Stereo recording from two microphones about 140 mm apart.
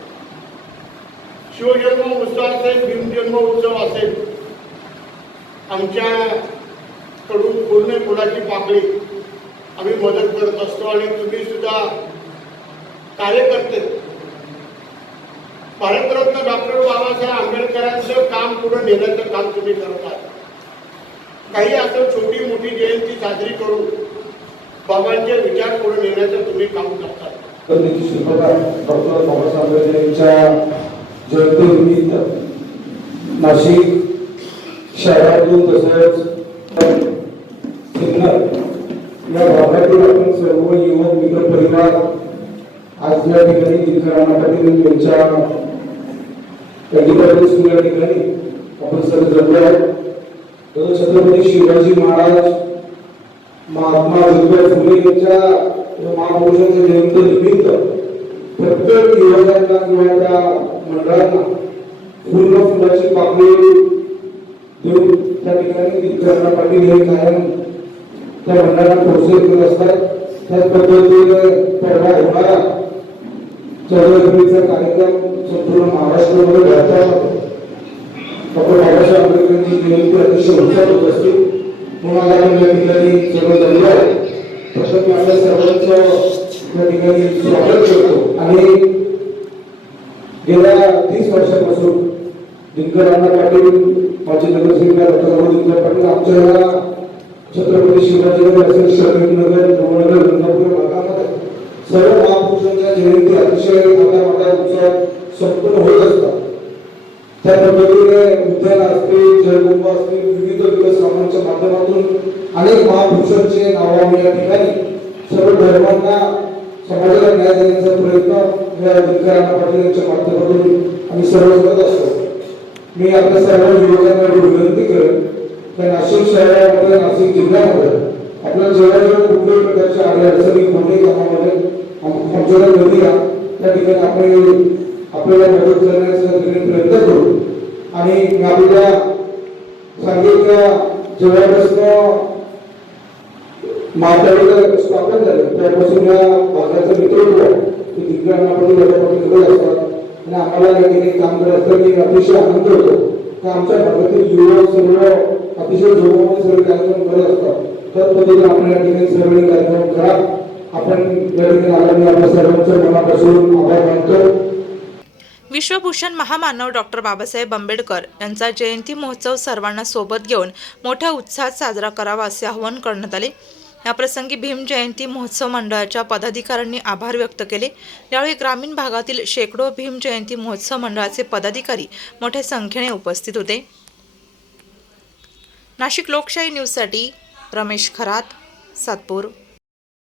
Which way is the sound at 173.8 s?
5° left (ahead or behind).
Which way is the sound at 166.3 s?
5° left (ahead or behind).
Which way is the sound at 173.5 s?
10° right (ahead or behind).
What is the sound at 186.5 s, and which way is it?
A woman's voice, 20° left (ahead or behind).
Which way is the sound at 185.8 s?
5° left (ahead or behind).